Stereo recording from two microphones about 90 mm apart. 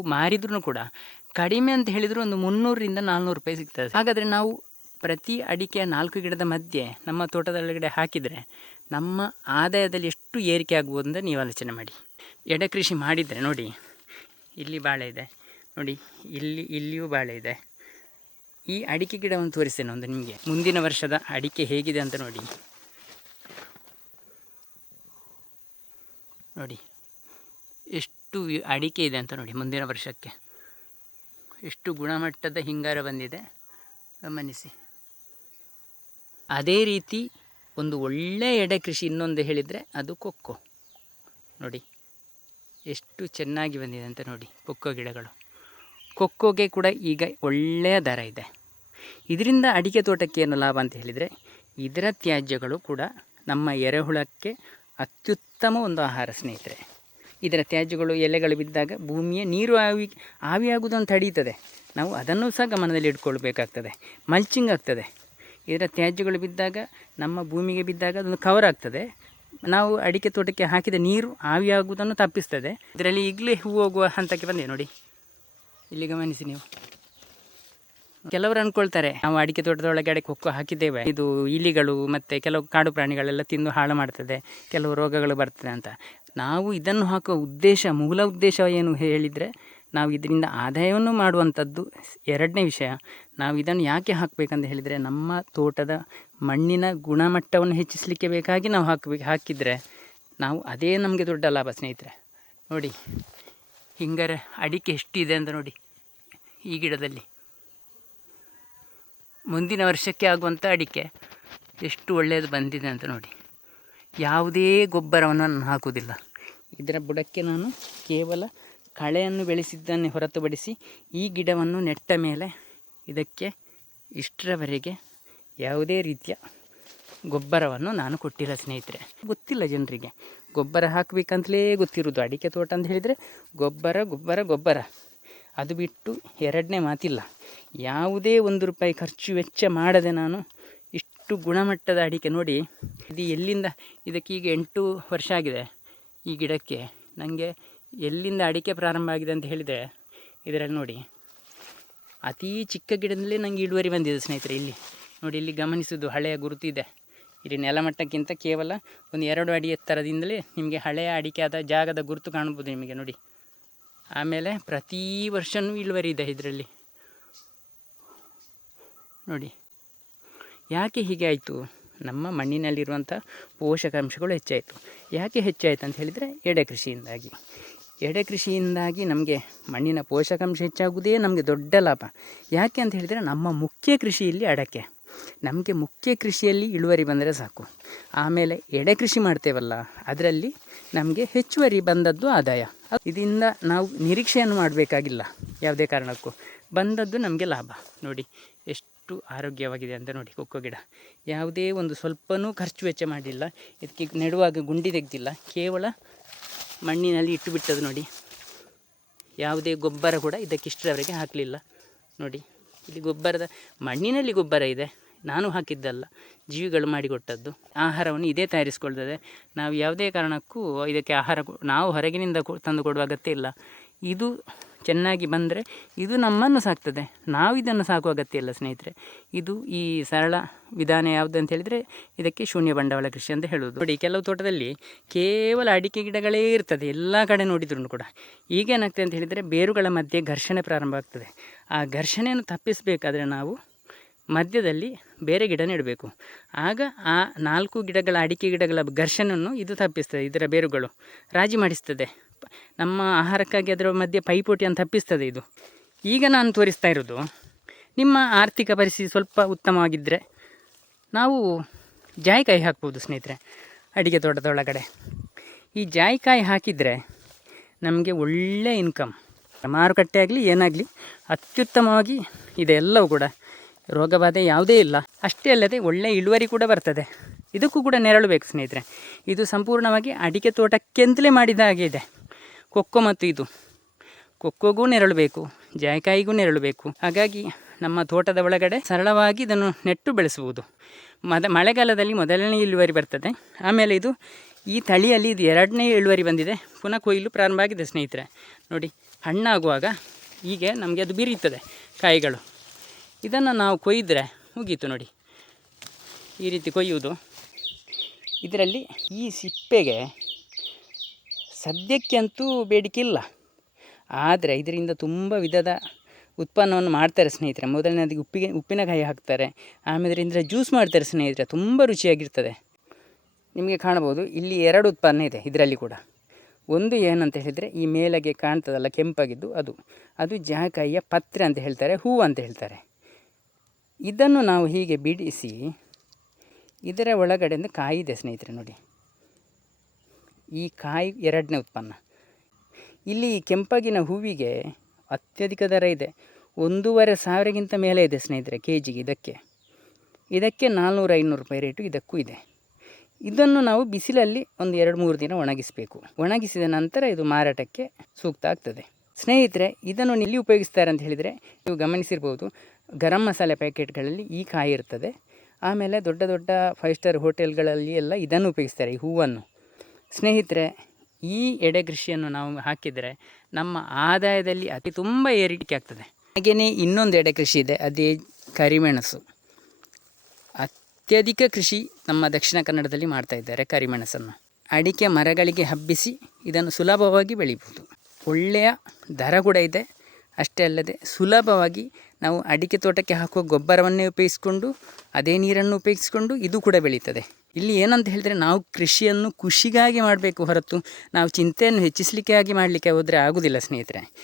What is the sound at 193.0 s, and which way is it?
Speech, 30° left (ahead or behind).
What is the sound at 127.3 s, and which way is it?
Speech, 10° left (ahead or behind).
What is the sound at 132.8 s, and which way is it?
Speech, 40° left (ahead or behind).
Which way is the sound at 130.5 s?
55° left (ahead or behind).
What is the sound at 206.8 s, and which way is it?
Speech, 10° left (ahead or behind).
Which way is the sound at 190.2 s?
35° left (ahead or behind).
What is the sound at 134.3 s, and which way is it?
Speech, 5° left (ahead or behind).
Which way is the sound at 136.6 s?
5° right (ahead or behind).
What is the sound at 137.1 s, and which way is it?
Speech, 20° left (ahead or behind).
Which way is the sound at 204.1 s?
5° right (ahead or behind).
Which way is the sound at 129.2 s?
25° left (ahead or behind).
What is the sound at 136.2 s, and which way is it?
Speech, 10° left (ahead or behind).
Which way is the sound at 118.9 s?
15° left (ahead or behind).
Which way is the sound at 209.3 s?
5° left (ahead or behind).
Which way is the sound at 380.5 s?
65° left (ahead or behind).